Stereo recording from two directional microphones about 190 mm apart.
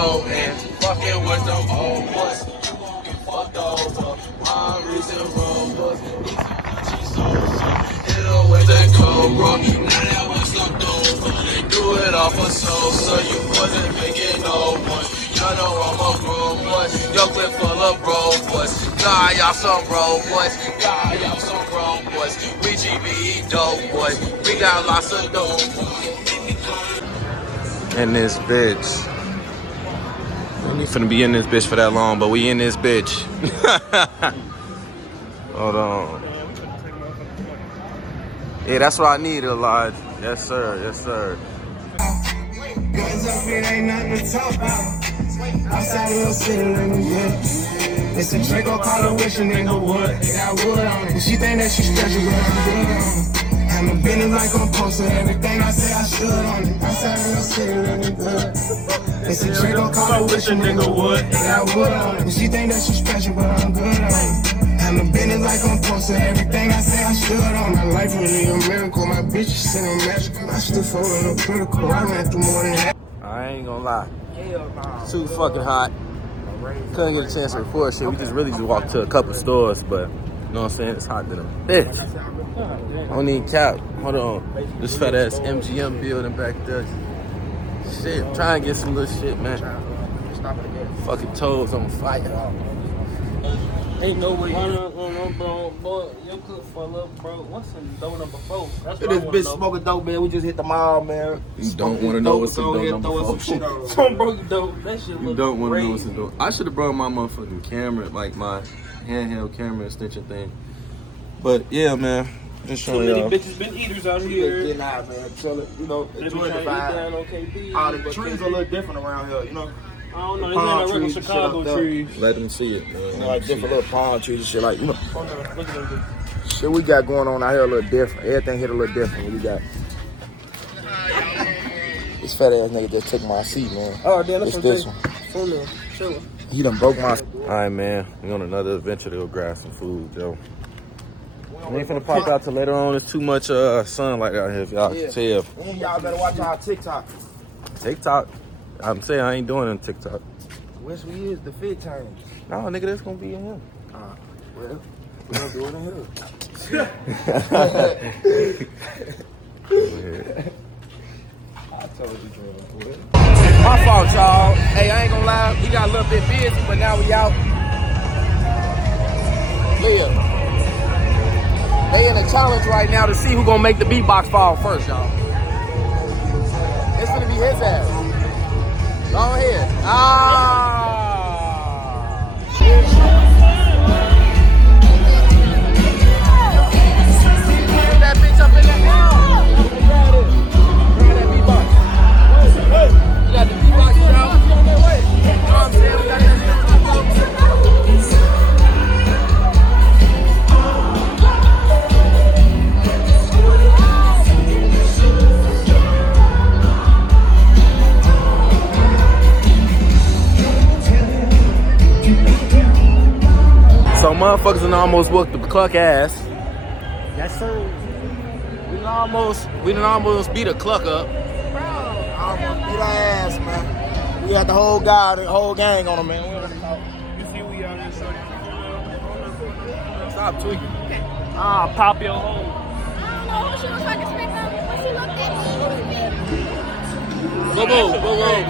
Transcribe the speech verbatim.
And fucking with them old boys. You won't get fucked over. My reason wrong was hit her with that Cobra. Now that was slumped over. They do it off a soul, so you wasn't making no one. Y'all know I'm a grown boy. Your clip full of bro boys. God, y'all some bro boys. God, y'all some grown boys. We G B E dope boys. We got lots of dope boys. In this bitch. We ain't finna be in this bitch for that long, but we in this bitch. Hold on. Yeah, that's what I need, Elijah. Yes, sir. Yes, sir. Guns up, it ain't nothing to talk about. Outside of the city, let me get. It's a Draco call her wish a nigga would. They got wood on it. She think that she special, but I'm good on it. Haven't been like I'm posted. Everything I say I should on it. Outside of the city, let me good. It's a Draco call her wish a nigga would. They got wood on it. She think that she special, but I'm good on it. Haven't been like I'm posted. Everything I say I should on. My life really a miracle. My bitch is sitting magical. I still fall in a critical. I ran through more than that. I ain't gonna lie. It's too fucking hot. Couldn't get a chance to record shit. We just really just walked to a couple stores, but you know what I'm saying? It's hot to them. Bitch. I don't need cap. Hold on. This fat ass M G M building back there. Shit. Try and get some little shit, man. Fucking toes on fire. Ain't no way. Bro, boy, your cook full up, bro. What's in door number four? That's what this bitch smoking dope, man. We just hit the mall, man. You don't want to know what's in door number four. Some, some broke dope. That shit You don't want to know what's in door. I should have brought my motherfucking camera, like my handheld camera extension thing. But yeah, man. Just showing y'all. Too many bitches been eaters out here. Getting out, man. Chilling, you know, enjoying the vibe. All the trees are a little different around here, you know. I don't know, these ain't no regular Chicago trees. Let them see it, man. You know, like different little palm trees and shit, like, you know. Shit we got going on out here a little different. Everything hit a little different. We got. This fat ass nigga just took my seat, man. Oh, damn, that's this one. He done broke my. Alright, man. We on another adventure to go grab some food, Joe. We ain't finna pop out till later on. There's too much uh, sunlight out here, if y'all yeah. can tell. And y'all better watch our TikTok. TikTok? I'm saying I ain't doing it on TikTok. Which we is the fit time. No, nigga, that's gonna be in him. Uh, well, we gonna do it in here. I told you, Jordan. My fault, y'all. Hey, I ain't gonna lie. We got a little bit busy, but now we out. Leah. They in a challenge right now to see who gonna make the beatbox fall first, y'all. It's gonna be his ass. Go ahead. Ah! Get that bitch up in the air. Grab that beatbox. Hey, you got the beatbox out. You know what I'm saying? We got that So motherfuckers done almost whooped the Cluck ass. Yes, sir. We done almost, we done almost beat a Cluck up. Bro, almost beat our ass, man. We had the whole guy, the whole gang on him, man. You see we out here, shorty. Stop tweaking. Ah, pop your hole. I don't know who she was trying to spit on, but she looked at me. Whoa, whoa, whoa, whoa.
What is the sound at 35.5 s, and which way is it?
Speech, 10° left (ahead or behind).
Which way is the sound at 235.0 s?
15° right (ahead or behind).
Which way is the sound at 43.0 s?
Centre (ahead or behind).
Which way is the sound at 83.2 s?
15° left (ahead or behind).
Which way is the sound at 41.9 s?
Centre (ahead or behind).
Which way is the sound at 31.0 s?
5° left (ahead or behind).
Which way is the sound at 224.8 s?
35° left (ahead or behind).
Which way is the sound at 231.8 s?
5° left (ahead or behind).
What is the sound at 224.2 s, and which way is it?
Speech, 35° left (ahead or behind).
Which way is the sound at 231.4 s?
20° left (ahead or behind).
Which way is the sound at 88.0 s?
5° left (ahead or behind).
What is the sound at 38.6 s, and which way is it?
Speech, 10° left (ahead or behind).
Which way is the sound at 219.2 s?
Centre (ahead or behind).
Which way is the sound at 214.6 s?
Centre (ahead or behind).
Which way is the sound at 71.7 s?
5° left (ahead or behind).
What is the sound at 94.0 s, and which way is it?
Speech, 20° right (ahead or behind).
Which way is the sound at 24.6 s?
5° left (ahead or behind).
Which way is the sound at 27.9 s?
15° left (ahead or behind).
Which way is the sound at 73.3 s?
10° left (ahead or behind).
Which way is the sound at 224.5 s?
45° left (ahead or behind).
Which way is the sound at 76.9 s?
25° left (ahead or behind).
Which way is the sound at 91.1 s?
5° right (ahead or behind).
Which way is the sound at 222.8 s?
20° left (ahead or behind).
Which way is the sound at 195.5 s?
10° right (ahead or behind).